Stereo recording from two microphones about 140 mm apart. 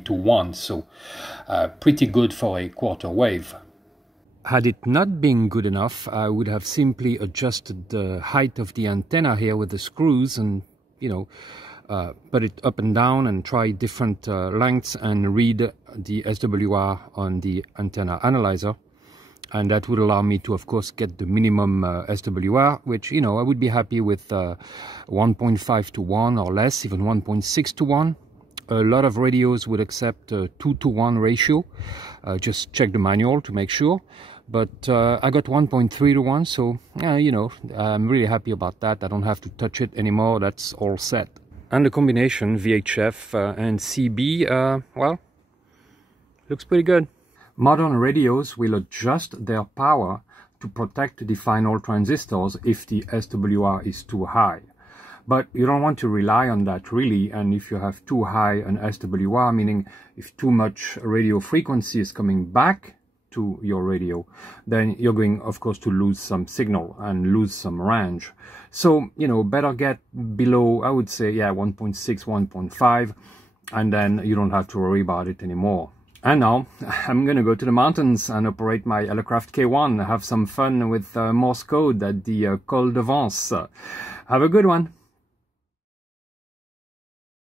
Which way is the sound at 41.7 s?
Centre (ahead or behind).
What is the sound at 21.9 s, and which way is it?
Speech, 20° right (ahead or behind).